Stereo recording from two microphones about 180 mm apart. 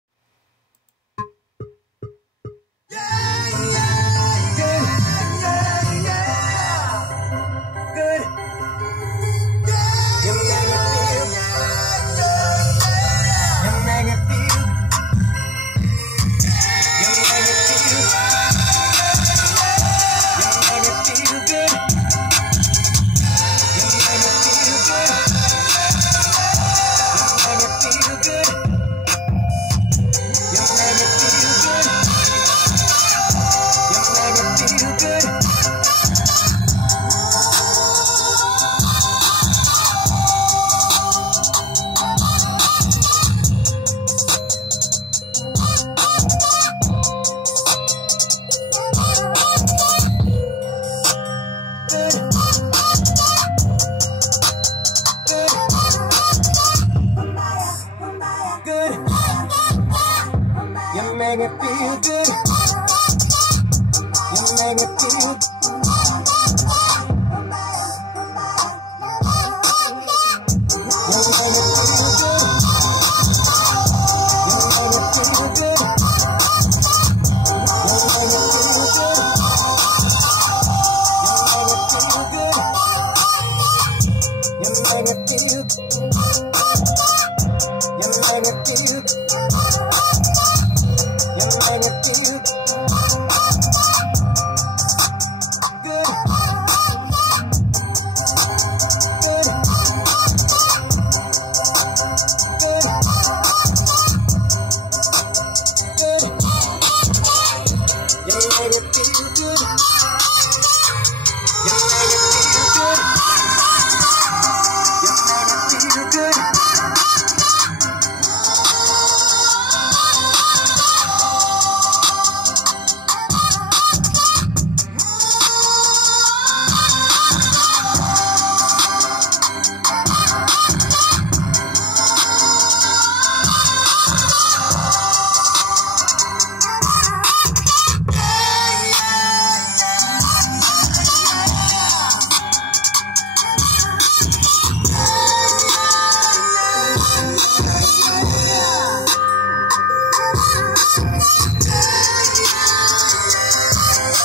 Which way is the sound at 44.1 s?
25° right (ahead or behind).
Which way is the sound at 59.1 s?
25° left (ahead or behind).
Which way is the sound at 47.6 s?
25° left (ahead or behind).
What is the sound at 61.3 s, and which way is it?
Music, 25° left (ahead or behind).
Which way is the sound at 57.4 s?
30° left (ahead or behind).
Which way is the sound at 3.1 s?
60° left (ahead or behind).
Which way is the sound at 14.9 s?
45° left (ahead or behind).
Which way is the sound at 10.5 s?
40° left (ahead or behind).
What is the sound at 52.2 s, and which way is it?
Music, 30° left (ahead or behind).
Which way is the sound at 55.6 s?
30° left (ahead or behind).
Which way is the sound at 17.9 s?
Centre (ahead or behind).